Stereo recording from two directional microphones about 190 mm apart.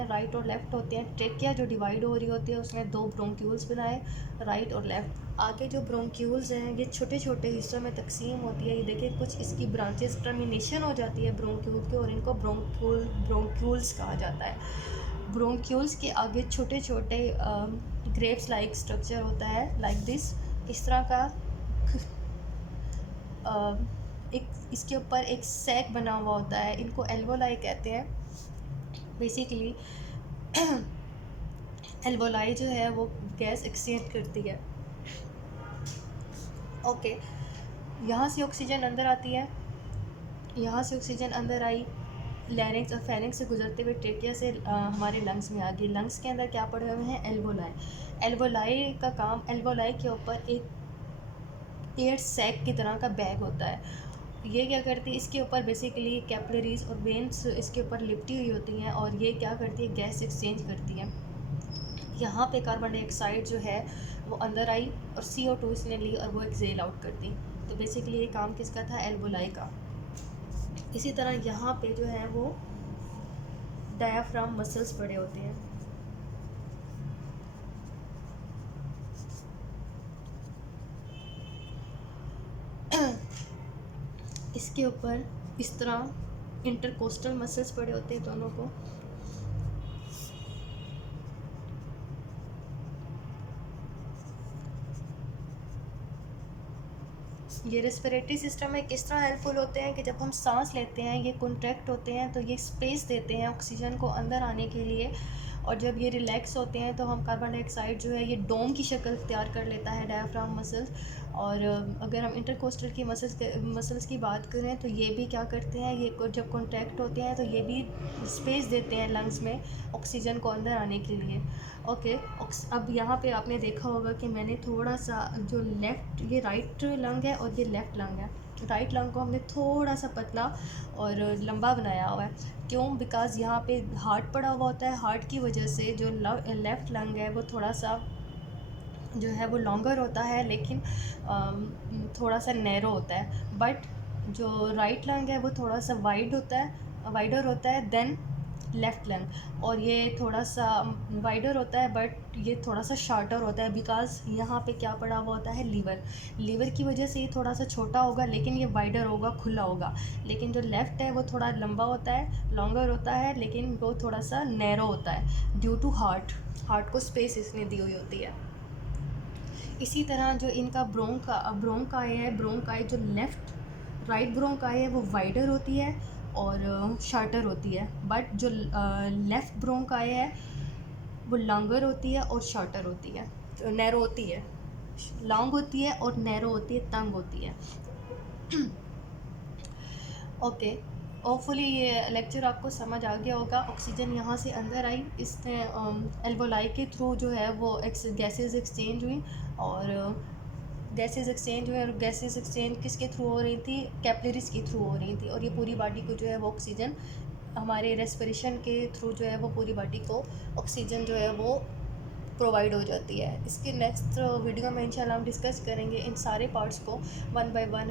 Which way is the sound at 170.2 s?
30° right (ahead or behind).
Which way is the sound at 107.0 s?
35° right (ahead or behind).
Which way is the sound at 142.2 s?
35° right (ahead or behind).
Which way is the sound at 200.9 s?
30° right (ahead or behind).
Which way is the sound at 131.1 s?
30° right (ahead or behind).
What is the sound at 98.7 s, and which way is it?
A woman's voice, 55° right (ahead or behind).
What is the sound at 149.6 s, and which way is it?
A woman's voice, 30° right (ahead or behind).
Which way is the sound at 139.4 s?
30° right (ahead or behind).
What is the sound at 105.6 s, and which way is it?
A woman's voice, 35° right (ahead or behind).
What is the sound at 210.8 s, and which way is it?
A woman's voice, 40° right (ahead or behind).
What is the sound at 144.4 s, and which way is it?
A woman's voice, 30° right (ahead or behind).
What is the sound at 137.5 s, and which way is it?
A woman's voice, 30° right (ahead or behind).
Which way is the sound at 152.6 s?
30° right (ahead or behind).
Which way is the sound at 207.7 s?
30° right (ahead or behind).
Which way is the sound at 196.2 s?
30° right (ahead or behind).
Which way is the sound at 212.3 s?
40° right (ahead or behind).